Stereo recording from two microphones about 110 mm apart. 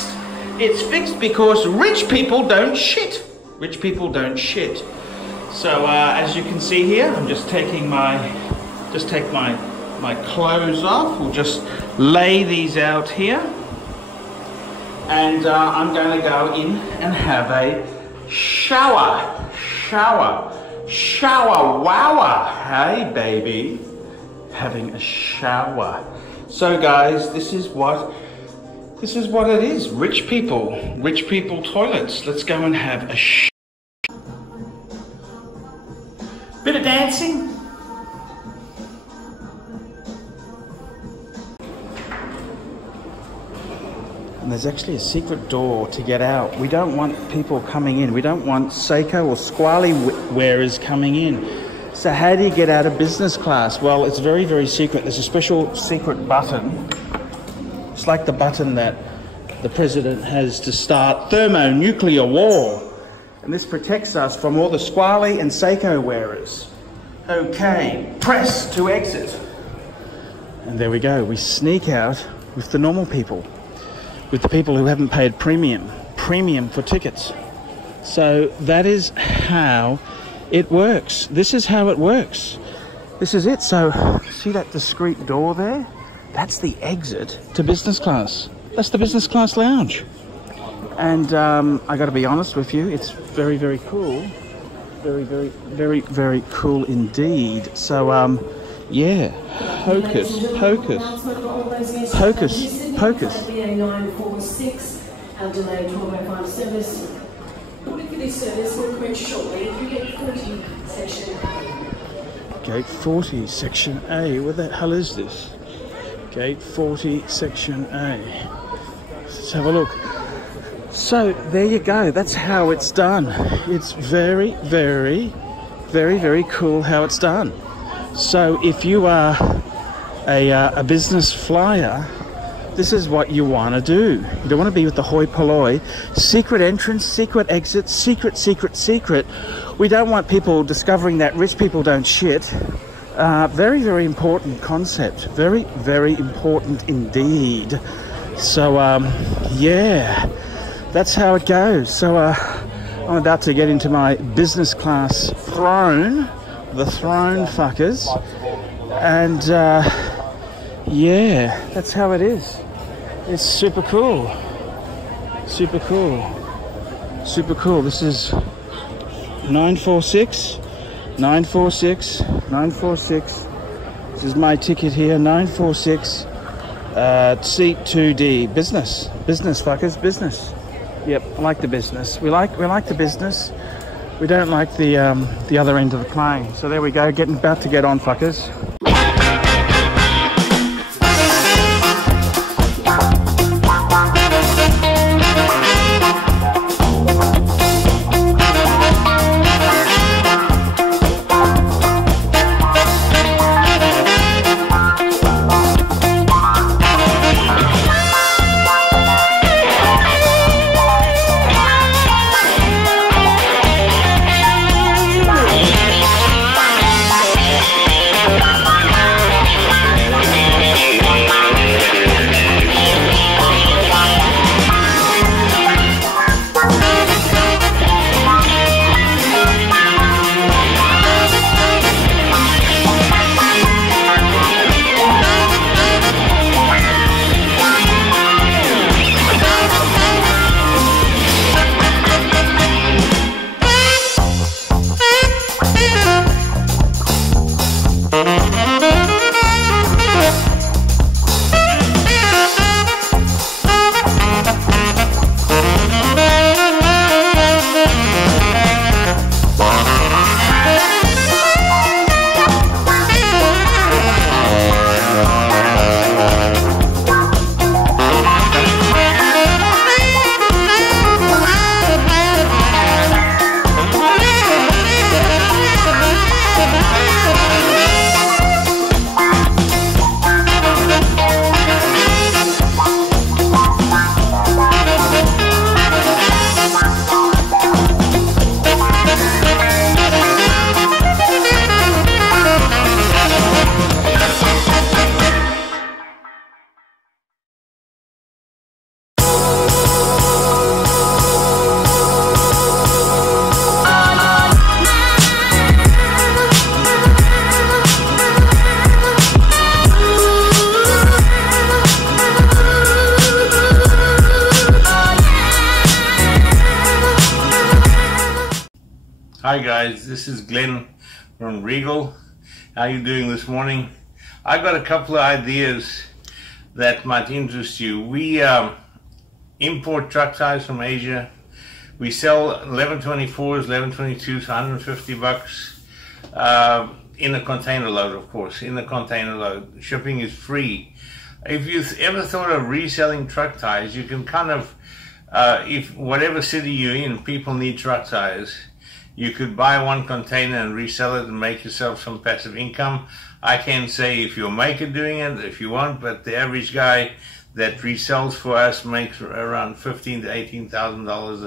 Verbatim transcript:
It's fixed because rich people don't shit. Rich people don't shit. So uh, as you can see here, I'm just taking my, just take my, my clothes off. We'll just lay these out here. And uh, I'm going to go in and have a shower. Shower. Shower wower. Hey baby. Having a shower. So guys, this is what this is what it is. Rich people, rich people toilets. Let's go and have a shower. Bit of dancing. And there's actually a secret door to get out. We don't want people coming in. We don't want Seiko or Squally wearers coming in. So how do you get out of business class? Well, it's very, very secret. There's a special secret button. It's like the button that the president has to start thermonuclear war. And this protects us from all the Squally and Seiko wearers. Okay, press to exit. And there we go. We sneak out with the normal people, with the people who haven't paid premium, premium for tickets. So that is how it works. This is how it works. This is it. So see that discreet door there? That's the exit to business class. That's the business class lounge. And um, I got to be honest with you, it's very, very cool. Very, very, very, very cool indeed. So, um, yeah, hocus, pocus, hocus, pocus. B A nine four six, our delayed twelve oh five service. Order for this service will commence shortly. Gate forty, section A. Gate forty, section A. What the hell is this? Gate forty, section A. Let's have a look. So there you go. That's how it's done. It's very, very, very, very cool how it's done. So if you are a, uh, a business flyer, this is what you want to do. You don't want to be with the hoi polloi. Secret entrance, secret exit, secret, secret, secret. We don't want people discovering that rich people don't shit. Uh, very, very important concept. Very, very important indeed. So, um, yeah, that's how it goes. So uh, I'm about to get into my business class throne. The throne fuckers. And uh, yeah, that's how it is. It's super cool. Super cool. Super cool. This is nine four six. nine four six. nine four six. This is my ticket here. nine four six. Uh, seat two D. Business. Business fuckers. Business. Yep, I like the business. We like we like the business. We don't like the um, the other end of the plane. So there we go, getting about to get on, fuckers. Hi guys, this is Glenn from Regal. How are you doing this morning? I got a couple of ideas that might interest you. We um, import truck tires from Asia. We sell eleven twenty-fours, eleven twenty-twos for one hundred fifty bucks uh, in a container load, of course, in a container load. Shipping is free. If you've ever thought of reselling truck tires, you can kind of, uh, if whatever city you're in, people need truck tires. You could buy one container and resell it and make yourself some passive income. I can't say if you'll make it doing it, if you want, but the average guy that resells for us makes around fifteen to eighteen thousand dollars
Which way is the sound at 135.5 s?
35° left (ahead or behind).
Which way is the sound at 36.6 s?
10° right (ahead or behind).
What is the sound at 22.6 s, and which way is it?
A man's voice, 20° right (ahead or behind).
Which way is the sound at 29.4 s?
10° left (ahead or behind).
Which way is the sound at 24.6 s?
20° left (ahead or behind).